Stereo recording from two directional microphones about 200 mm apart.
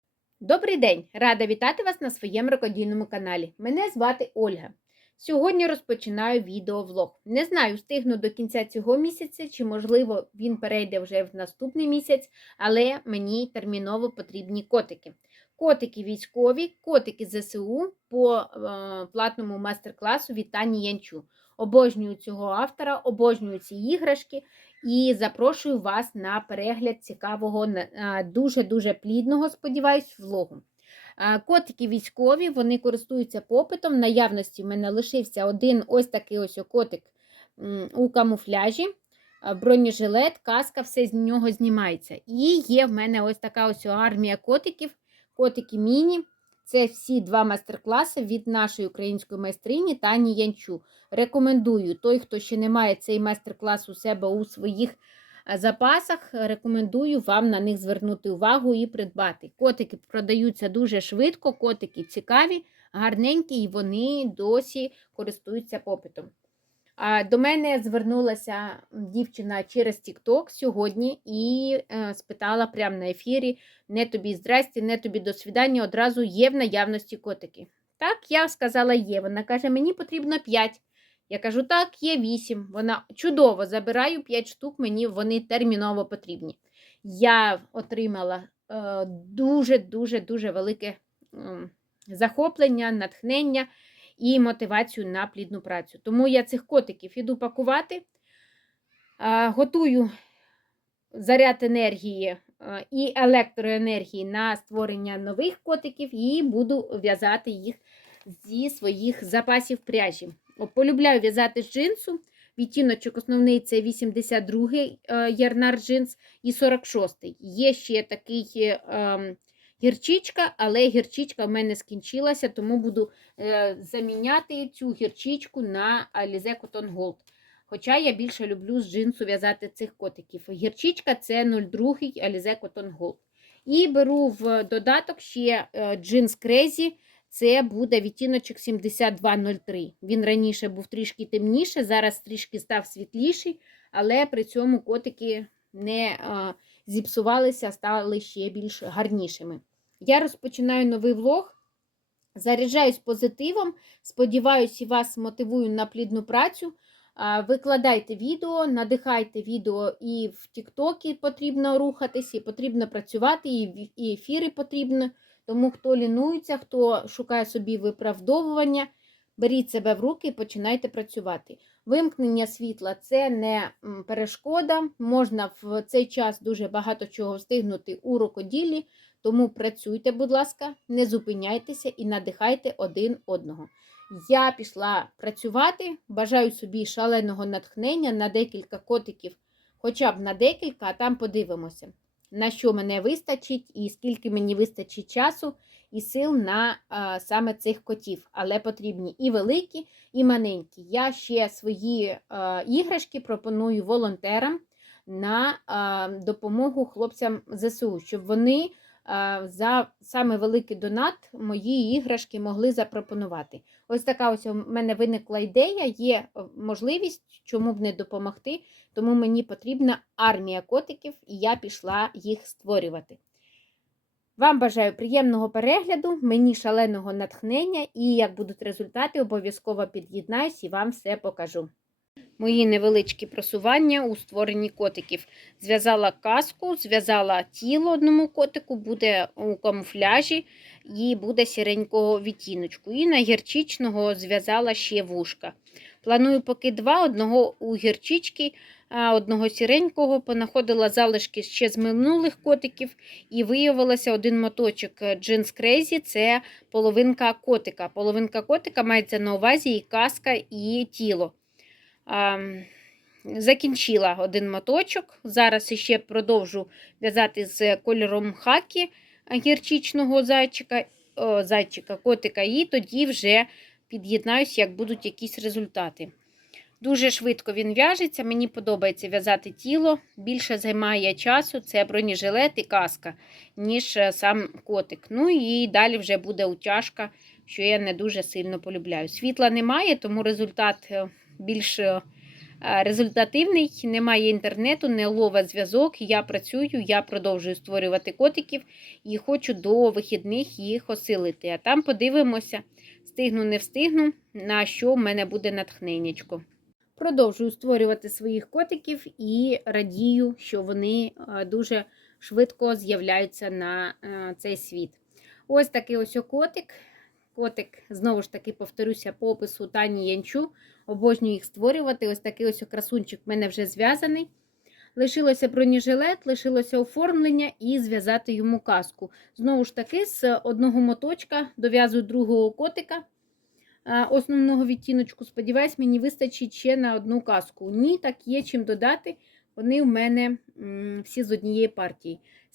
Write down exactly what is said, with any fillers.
Добрий день! Рада вітати вас на своєму рукодільному каналі. Мене звати Ольга. Сьогодні розпочинаю відеовлог. Не знаю, встигну до кінця цього місяця, чи можливо він перейде вже в наступний місяць, але мені терміново потрібні котики. Котики військові, котики зе се у по е, платному майстер-класу від Тані Янчу. Обожнюю цього автора, обожнюю ці іграшки і запрошую вас на перегляд цікавого, дуже-дуже плідного, сподіваюсь, влогу. Котики військові, вони користуються попитом. В наявності в мене лишився один ось такий ось котик у камуфляжі. Бронежилет, каска, все з нього знімається. І є в мене ось така ось армія котиків, котики міні. Це всі два майстер-класи від нашої української майстрині Тані Янчу. Рекомендую, той, хто ще не має цей майстер-клас у себе у своїх запасах, рекомендую вам на них звернути увагу і придбати. Котики продаються дуже швидко, котики цікаві, гарненькі і вони досі користуються попитом. До мене звернулася дівчина через тік-ток сьогодні і спитала прямо на ефірі: не тобі здрасті, не тобі до свідання, одразу є в наявності котики. Так, я сказала є. Вона каже, мені потрібно п'ять. Я кажу, так, є вісім. Вона, чудово, забираю п'ять штук, мені вони терміново потрібні. Я отримала дуже-дуже-дуже е, велике е, захоплення, натхнення і мотивацію на плідну працю. Тому я цих котиків іду пакувати, е, готую заряд енергії е, і електроенергії на створення нових котиків і буду в'язати їх зі своїх запасів пряжі. Полюбляю в'язати з джинсу. Відтіночок основний це вісімдесят другий е, ярнар джинс і сорок шостий. Є ще такий е, гірчичка, але гірчичка в мене скінчилася, тому буду е, заміняти цю гірчичку на Alize Cotton Gold. Хоча я більше люблю з джинсу в'язати цих котиків. Гірчичка це нуль два Alize Cotton Gold. І беру в додаток ще е, джинс Crazy. Це буде відтіночок сімдесят два нуль три. Він раніше був трішки темніше, зараз трішки став світліший, але при цьому котики не а, зіпсувалися, стали ще більш гарнішими. Я розпочинаю новий влог, заряджаюсь позитивом, сподіваюся, вас мотивую на плідну працю. А, викладайте відео, надихайте відео, і в тік-токі потрібно рухатись, і потрібно працювати, і, і ефіри потрібно. Тому хто лінується, хто шукає собі виправдовування, беріть себе в руки і починайте працювати. Вимкнення світла – це не перешкода, можна в цей час дуже багато чого встигнути у рукоділлі, тому працюйте, будь ласка, не зупиняйтеся і надихайте один одного. Я пішла працювати, бажаю собі шаленого натхнення на декілька котиків хоча б на декілька, а там подивимося, на що мене вистачить і скільки мені вистачить часу і сил на а, саме цих котів. Але потрібні і великі, і маленькі. Я ще свої а, іграшки пропоную волонтерам на а, допомогу хлопцям ЗСУ, щоб вони а, за саме великий донат мої іграшки могли запропонувати. Ось така ось у мене виникла ідея, є можливість, чому б не допомогти, тому мені потрібна армія котиків, і я пішла їх створювати. Вам бажаю приємного перегляду, мені шаленого натхнення, і як будуть результати, обов'язково під'єднаюсь і вам все покажу. Мої невеличкі просування у створенні котиків. Зв'язала каску, зв'язала тіло одному котику, буде у камуфляжі і буде сіренького відтіночку. І на гірчичного зв'язала ще вушка. Планую поки два, одного у гірчички, одного сіренького. Понаходила залишки ще з минулих котиків і виявилося один моточок Jeans Crazy, це половинка котика. Половинка котика мається на увазі і каска, і тіло. Закінчила один моточок, зараз ще продовжу в'язати з кольором хакі гірчичного зайчика, о, зайчика, котика, і тоді вже під'єднаюсь, як будуть якісь результати. Дуже швидко він в'яжеться, мені подобається в'язати тіло, більше займає часу, це бронежилет і каска, ніж сам котик. Ну і далі вже буде утяжка, що я не дуже сильно полюбляю. Світла немає, тому результат більш результативний, немає інтернету, не ловить зв'язок, я працюю, я продовжую створювати котиків і хочу до вихідних їх осилити. А там подивимося, встигну, не встигну, на що в мене буде натхненнячко. Продовжую створювати своїх котиків і радію, що вони дуже швидко з'являються на цей світ. Ось такий ось котик. Котик, знову ж таки, повторюся, по опису Тані Янчу. Обожнюю їх створювати. Ось такий ось красунчик в мене вже зв'язаний. Лишилося бронежилет, лишилося оформлення і зв'язати йому каску. Знову ж таки, з одного моточка дов'язую другого котика основного відтіночку. Сподіваюсь, мені вистачить ще на одну каску. Ні, так є чим додати. Вони в мене всі з однієї партії.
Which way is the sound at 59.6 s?
55° right (ahead or behind).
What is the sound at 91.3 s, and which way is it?
Speech, centre (ahead or behind).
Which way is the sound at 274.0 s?
Centre (ahead or behind).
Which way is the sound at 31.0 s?
55° right (ahead or behind).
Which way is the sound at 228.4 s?
10° left (ahead or behind).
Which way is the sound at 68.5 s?
10° right (ahead or behind).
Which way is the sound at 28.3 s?
20° right (ahead or behind).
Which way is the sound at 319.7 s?
55° left (ahead or behind).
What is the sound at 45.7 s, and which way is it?
Speech, 20° right (ahead or behind).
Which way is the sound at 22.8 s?
5° left (ahead or behind).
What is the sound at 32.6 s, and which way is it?
Speech, 30° right (ahead or behind).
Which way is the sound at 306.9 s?
25° left (ahead or behind).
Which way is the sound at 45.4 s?
25° right (ahead or behind).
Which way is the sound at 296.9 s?
5° right (ahead or behind).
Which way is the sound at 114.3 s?
45° left (ahead or behind).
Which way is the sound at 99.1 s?
Centre (ahead or behind).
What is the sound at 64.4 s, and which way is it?
Speech, centre (ahead or behind).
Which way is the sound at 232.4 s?
Centre (ahead or behind).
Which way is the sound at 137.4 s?
40° left (ahead or behind).